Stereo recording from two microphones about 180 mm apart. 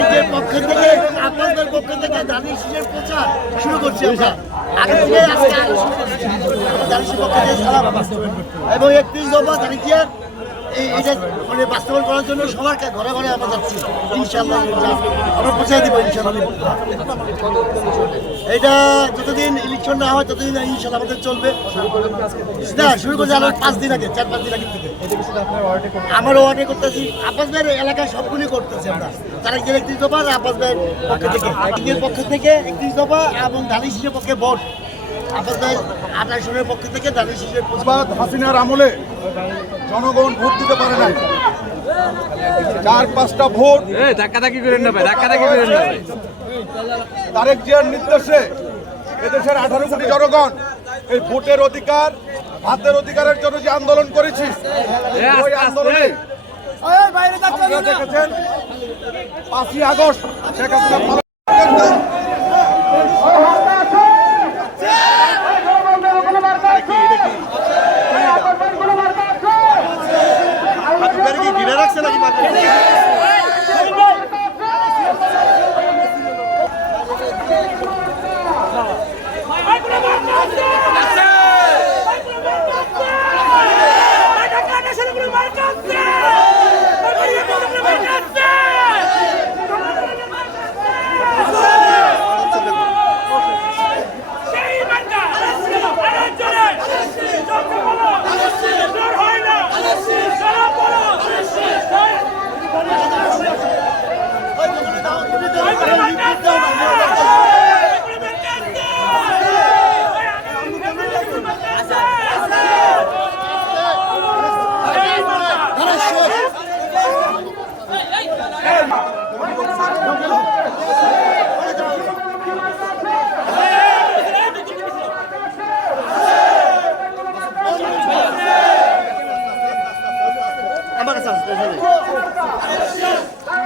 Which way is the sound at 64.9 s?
45° left (ahead or behind).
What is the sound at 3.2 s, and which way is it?
A man's voice, 5° right (ahead or behind).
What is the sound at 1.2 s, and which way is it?
Chatter, 10° right (ahead or behind).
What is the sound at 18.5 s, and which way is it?
A man's voice, centre (ahead or behind).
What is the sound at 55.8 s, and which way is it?
Speech, 10° left (ahead or behind).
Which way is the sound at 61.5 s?
Centre (ahead or behind).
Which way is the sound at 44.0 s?
60° left (ahead or behind).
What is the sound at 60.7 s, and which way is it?
Speech, 35° right (ahead or behind).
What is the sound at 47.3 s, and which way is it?
A man's voice, 5° left (ahead or behind).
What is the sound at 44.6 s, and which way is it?
Speech, 60° left (ahead or behind).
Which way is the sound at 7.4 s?
Centre (ahead or behind).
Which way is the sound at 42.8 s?
10° left (ahead or behind).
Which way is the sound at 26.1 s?
Centre (ahead or behind).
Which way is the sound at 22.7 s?
Centre (ahead or behind).